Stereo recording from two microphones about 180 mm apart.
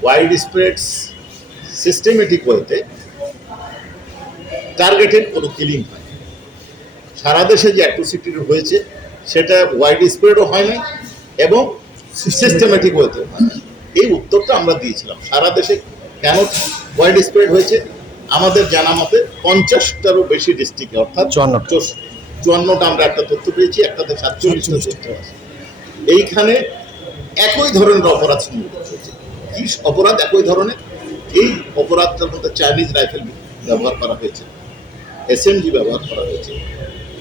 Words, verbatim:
Wide spreads systematic ওয়েতে targeted কোনো killing হয়। সারা দেশে যে অ্যাট্রোসিটি হয়েছে সেটা ওয়াইড স্প্রেডও হয় নাই এবং সিস্টেমেটিক ওয়েতেও হয় না। এই উত্তরটা আমরা দিয়েছিলাম। সারা দেশে কেন ওয়াইড স্প্রেড হয়েছে? আমাদের জানা মতে পঞ্চাশটারও বেশি ডিস্ট্রিক্টে, অর্থাৎ চুয়ান্নটা আমরা একটা তথ্য পেয়েছি, একটাতে সাতচল্লিশটা তথ্য আছে। এইখানে একই ধরনের অপরাধ সংঘটিত হয়েছে। কি অপরাধ একই ধরনের? এই অপরাধটার মধ্যে চাইনিজ রাইফেল ব্যবহার করা হয়েছে, এসএমজি ব্যবহার করা হয়েছে,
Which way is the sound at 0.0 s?
20° right (ahead or behind).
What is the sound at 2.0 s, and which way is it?
Speech, 20° right (ahead or behind).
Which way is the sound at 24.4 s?
45° right (ahead or behind).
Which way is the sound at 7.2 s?
20° right (ahead or behind).